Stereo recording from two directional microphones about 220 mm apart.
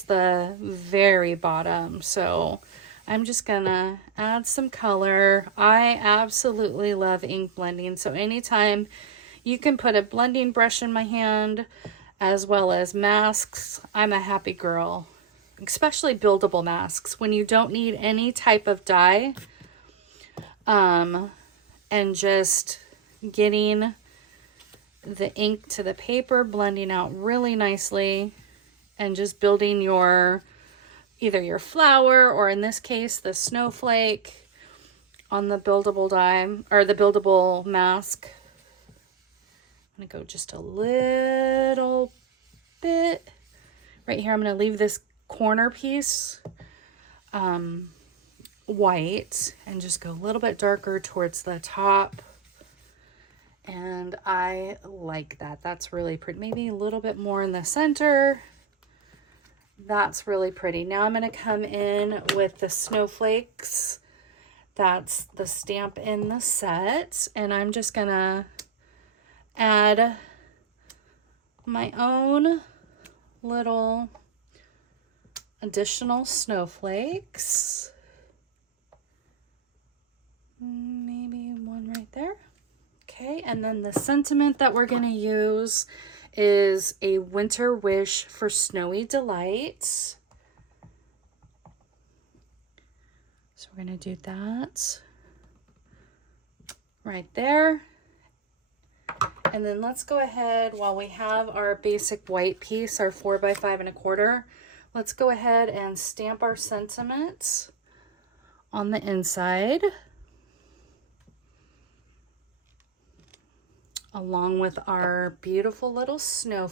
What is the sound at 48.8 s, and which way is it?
Speech, 30° right (ahead or behind).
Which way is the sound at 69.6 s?
35° right (ahead or behind).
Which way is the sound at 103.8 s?
35° right (ahead or behind).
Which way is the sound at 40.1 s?
30° right (ahead or behind).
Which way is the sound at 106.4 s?
45° right (ahead or behind).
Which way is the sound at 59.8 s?
15° right (ahead or behind).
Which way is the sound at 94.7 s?
Centre (ahead or behind).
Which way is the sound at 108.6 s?
15° right (ahead or behind).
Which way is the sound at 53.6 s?
15° right (ahead or behind).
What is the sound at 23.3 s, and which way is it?
A woman's voice, 25° right (ahead or behind).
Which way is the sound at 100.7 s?
30° right (ahead or behind).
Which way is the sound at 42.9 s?
25° right (ahead or behind).